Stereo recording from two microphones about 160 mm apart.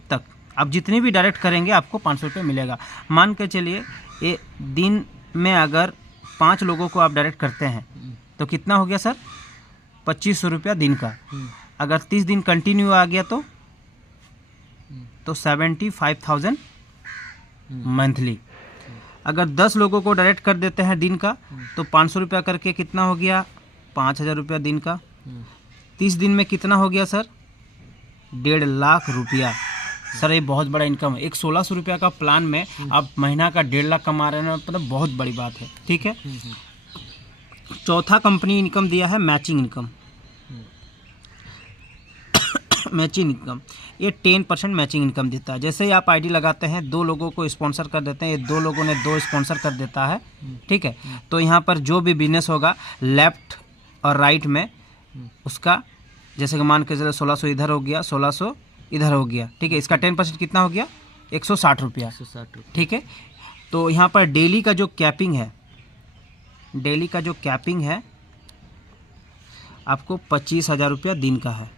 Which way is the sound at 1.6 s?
20° left (ahead or behind).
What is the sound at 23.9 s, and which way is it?
Speech, 25° left (ahead or behind).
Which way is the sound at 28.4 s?
25° left (ahead or behind).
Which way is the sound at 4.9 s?
20° left (ahead or behind).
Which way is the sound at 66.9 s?
25° left (ahead or behind).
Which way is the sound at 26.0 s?
25° left (ahead or behind).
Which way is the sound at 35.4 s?
40° left (ahead or behind).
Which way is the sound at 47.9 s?
35° left (ahead or behind).